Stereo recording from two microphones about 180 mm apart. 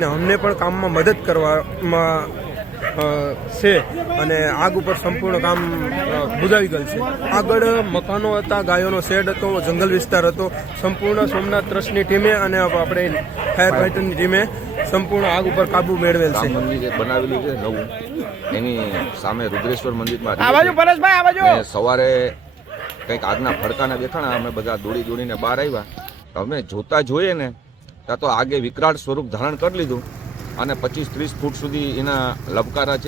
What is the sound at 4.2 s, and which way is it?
A man's voice, 15° left (ahead or behind).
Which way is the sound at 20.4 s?
Centre (ahead or behind).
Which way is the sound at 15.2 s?
Centre (ahead or behind).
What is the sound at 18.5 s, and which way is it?
Speech, 15° left (ahead or behind).